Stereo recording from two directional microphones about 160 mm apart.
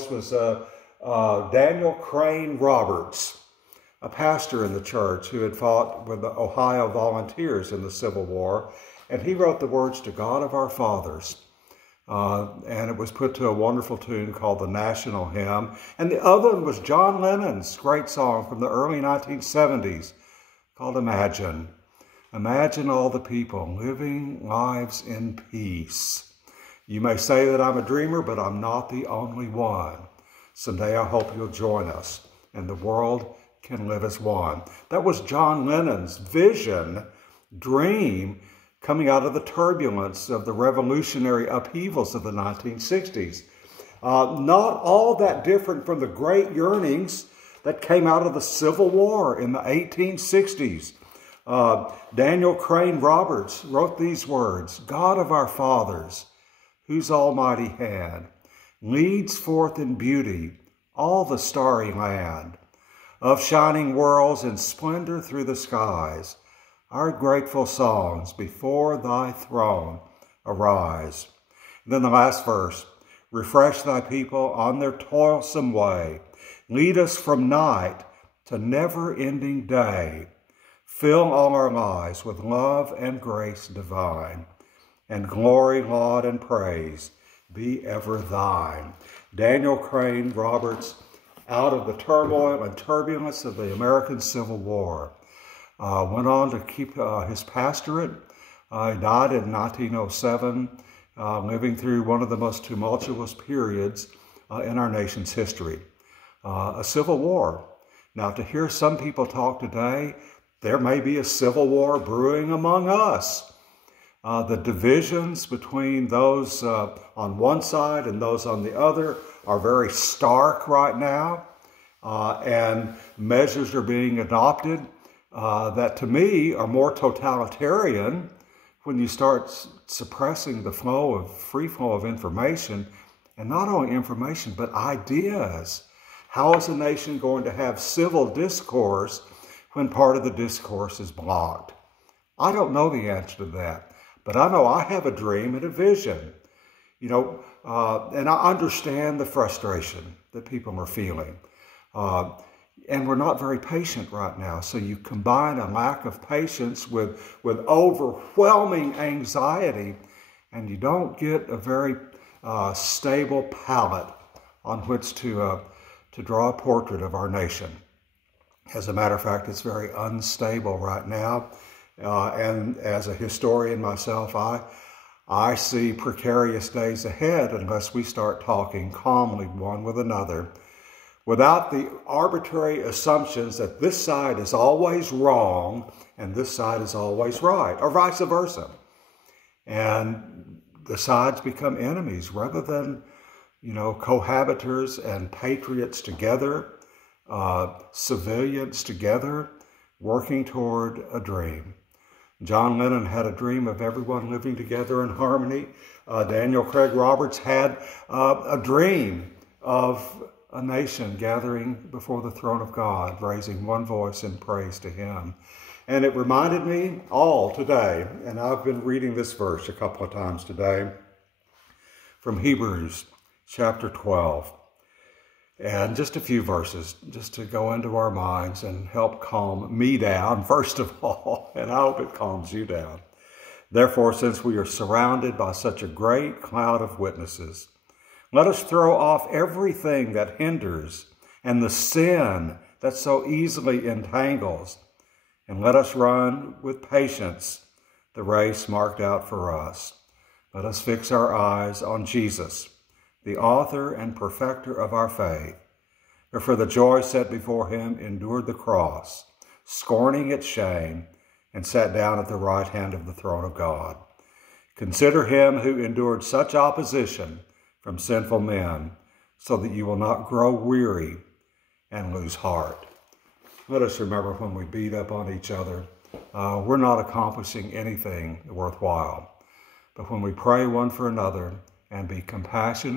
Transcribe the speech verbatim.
was uh, uh, Daniel Crane Roberts, a pastor in the church who had fought with the Ohio Volunteers in the Civil War. And he wrote the words to God of Our Fathers. Uh, and it was put to a wonderful tune called the National Hymn. And the other one was John Lennon's great song from the early nineteen seventies called Imagine. Imagine all the people living lives in peace. You may say that I'm a dreamer, but I'm not the only one. Someday I hope you'll join us and the world can live as one. That was John Lennon's vision, dream, coming out of the turbulence of the revolutionary upheavals of the nineteen sixties. Uh, not all that different from the great yearnings that came out of the Civil War in the eighteen sixties. Uh, Daniel Crane Roberts wrote these words, God of our fathers, whose almighty hand leads forth in beauty all the starry land, of shining worlds in splendor through the skies, our grateful songs before thy throne arise. And then the last verse, refresh thy people on their toilsome way, lead us from night to never-ending day, fill all our lives with love and grace divine, and glory, laud, and praise be ever thine. Daniel Crane Roberts, out of the turmoil and turbulence of the American Civil War, uh, went on to keep uh, his pastorate. Uh, he died in nineteen oh seven, uh, living through one of the most tumultuous periods uh, in our nation's history, uh, a civil war. Now, to hear some people talk today, there may be a civil war brewing among us. Uh, the divisions between those uh, on one side and those on the other are very stark right now, uh, and measures are being adopted uh, that to me are more totalitarian when you start suppressing the flow of free flow of information, and not only information, but ideas. How is a nation going to have civil discourse when part of the discourse is blocked? I don't know the answer to that, but I know I have a dream and a vision. You know, uh, and I understand the frustration that people are feeling. Uh, and we're not very patient right now. So you combine a lack of patience with, with overwhelming anxiety, and you don't get a very uh, stable palette on which to, uh, to draw a portrait of our nation. As a matter of fact, it's very unstable right now. Uh, and as a historian myself, I, I see precarious days ahead unless we start talking calmly one with another, without the arbitrary assumptions that this side is always wrong and this side is always right, or vice versa. And the sides become enemies rather than, you know, cohabitors and patriots together, uh, civilians together, working toward a dream. John Lennon had a dream of everyone living together in harmony. Uh, Daniel Craig Roberts had uh, a dream of a nation gathering before the throne of God, raising one voice in praise to Him. And it reminded me all today, and I've been reading this verse a couple of times today, from Hebrews chapter twelve. And just a few verses, just to go into our minds and help calm me down, first of all, and I hope it calms you down. Therefore, since we are surrounded by such a great cloud of witnesses, let us throw off everything that hinders and the sin that so easily entangles, and let us run with patience the race marked out for us. Let us fix our eyes on Jesus, the author and perfecter of our faith, who for the joy set before him endured the cross, scorning its shame, and sat down at the right hand of the throne of God. Consider him who endured such opposition from sinful men, so that you will not grow weary and lose heart. Let us remember, when we beat up on each other, uh, we're not accomplishing anything worthwhile. But when we pray one for another and be compassionate,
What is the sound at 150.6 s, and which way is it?
Speech, 10° left (ahead or behind).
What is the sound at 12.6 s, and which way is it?
A man's voice, 10° right (ahead or behind).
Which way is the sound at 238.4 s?
10° right (ahead or behind).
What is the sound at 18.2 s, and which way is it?
A man's voice, 10° right (ahead or behind).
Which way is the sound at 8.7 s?
10° right (ahead or behind).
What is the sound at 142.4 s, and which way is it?
A man's voice, 10° right (ahead or behind).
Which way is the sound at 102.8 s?
20° left (ahead or behind).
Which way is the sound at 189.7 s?
5° right (ahead or behind).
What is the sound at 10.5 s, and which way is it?
Speech, 20° left (ahead or behind).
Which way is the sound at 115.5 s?
5° right (ahead or behind).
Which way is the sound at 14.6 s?
10° right (ahead or behind).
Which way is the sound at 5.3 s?
10° right (ahead or behind).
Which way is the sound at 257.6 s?
10° right (ahead or behind).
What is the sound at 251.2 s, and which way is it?
Speech, 5° right (ahead or behind).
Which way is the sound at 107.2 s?
15° left (ahead or behind).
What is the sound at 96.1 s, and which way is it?
Speech, 15° right (ahead or behind).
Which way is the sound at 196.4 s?
20° left (ahead or behind).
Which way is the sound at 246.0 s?
15° left (ahead or behind).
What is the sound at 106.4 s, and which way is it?
Speech, centre (ahead or behind).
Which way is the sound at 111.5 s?
5° left (ahead or behind).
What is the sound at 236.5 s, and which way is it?
Speech, centre (ahead or behind).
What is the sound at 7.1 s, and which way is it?
A man's voice, 15° right (ahead or behind).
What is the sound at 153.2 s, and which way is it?
A man's voice, 10° right (ahead or behind).